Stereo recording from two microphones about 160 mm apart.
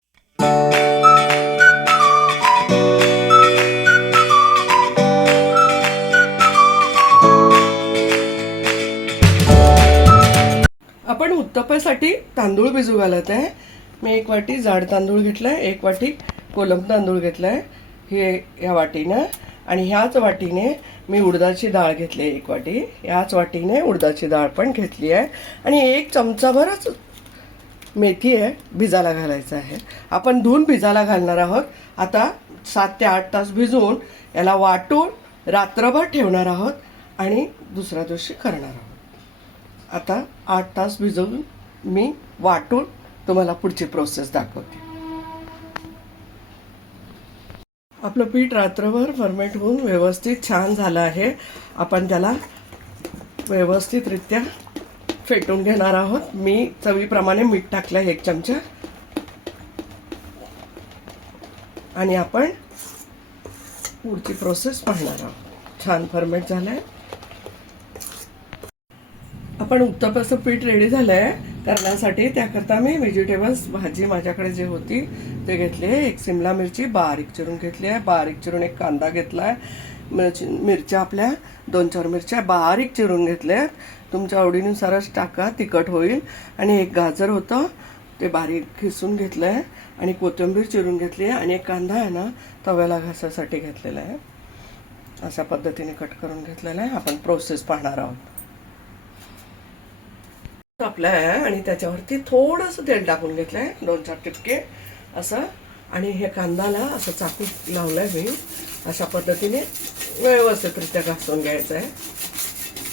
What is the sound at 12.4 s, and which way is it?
Speech, 30° left (ahead or behind).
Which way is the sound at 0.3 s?
Centre (ahead or behind).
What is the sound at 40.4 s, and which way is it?
Speech, 25° left (ahead or behind).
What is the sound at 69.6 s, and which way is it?
Speech, 35° left (ahead or behind).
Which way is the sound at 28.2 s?
25° left (ahead or behind).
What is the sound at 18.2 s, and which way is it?
Speech, 30° left (ahead or behind).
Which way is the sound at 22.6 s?
30° left (ahead or behind).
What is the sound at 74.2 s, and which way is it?
Speech, 35° left (ahead or behind).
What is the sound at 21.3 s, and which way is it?
Speech, 30° left (ahead or behind).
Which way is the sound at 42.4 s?
20° left (ahead or behind).